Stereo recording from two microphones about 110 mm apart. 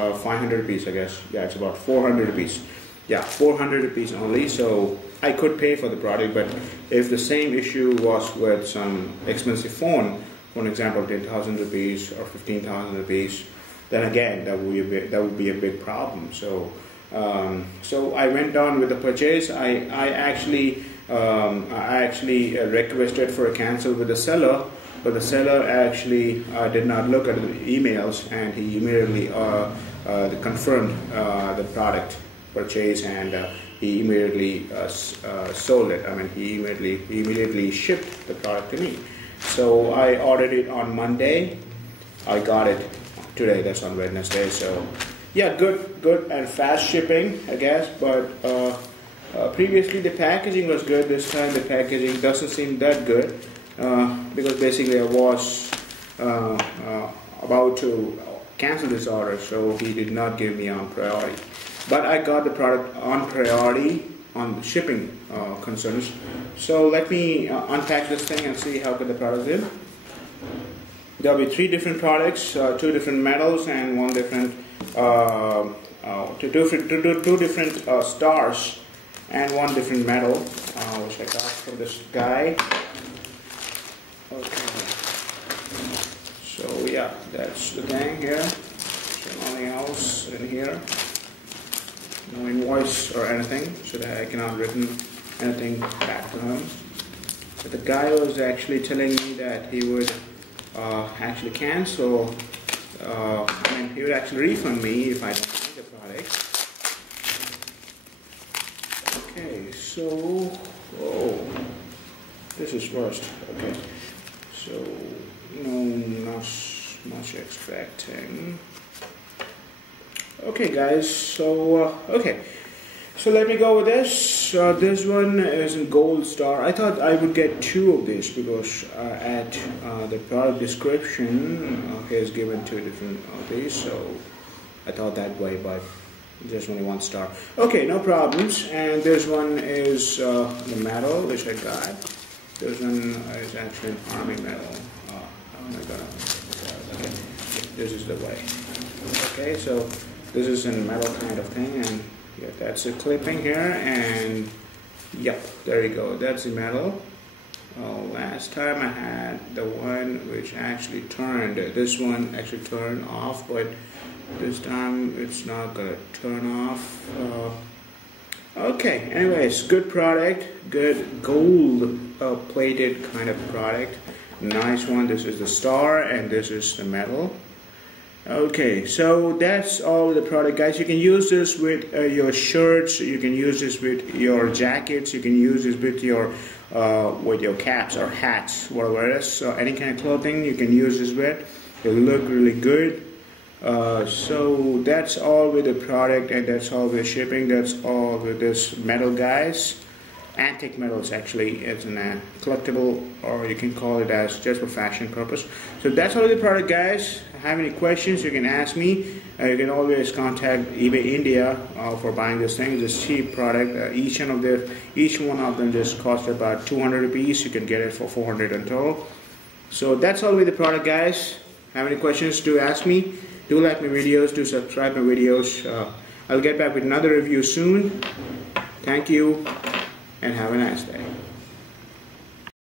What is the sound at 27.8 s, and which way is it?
Speech, 20° left (ahead or behind).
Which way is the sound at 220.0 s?
15° left (ahead or behind).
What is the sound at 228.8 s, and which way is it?
A man's voice, 15° left (ahead or behind).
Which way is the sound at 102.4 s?
15° left (ahead or behind).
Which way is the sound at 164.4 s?
20° left (ahead or behind).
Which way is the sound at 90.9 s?
20° left (ahead or behind).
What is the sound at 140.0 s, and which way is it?
Speech, 20° left (ahead or behind).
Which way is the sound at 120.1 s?
15° left (ahead or behind).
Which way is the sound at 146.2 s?
10° left (ahead or behind).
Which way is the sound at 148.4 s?
10° left (ahead or behind).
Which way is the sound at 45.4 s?
20° left (ahead or behind).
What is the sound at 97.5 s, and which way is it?
Speech, 20° left (ahead or behind).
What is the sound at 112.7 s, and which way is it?
Speech, 15° left (ahead or behind).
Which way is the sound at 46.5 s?
20° left (ahead or behind).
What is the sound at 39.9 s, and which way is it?
Speech, 20° left (ahead or behind).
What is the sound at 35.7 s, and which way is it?
Speech, 25° left (ahead or behind).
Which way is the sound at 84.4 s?
15° left (ahead or behind).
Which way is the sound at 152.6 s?
20° left (ahead or behind).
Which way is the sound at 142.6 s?
25° left (ahead or behind).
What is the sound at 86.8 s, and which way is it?
Speech, 25° left (ahead or behind).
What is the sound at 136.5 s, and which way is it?
Speech, 25° left (ahead or behind).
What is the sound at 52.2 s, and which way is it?
Speech, 20° left (ahead or behind).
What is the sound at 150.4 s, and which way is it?
Speech, 15° left (ahead or behind).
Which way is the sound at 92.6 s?
25° left (ahead or behind).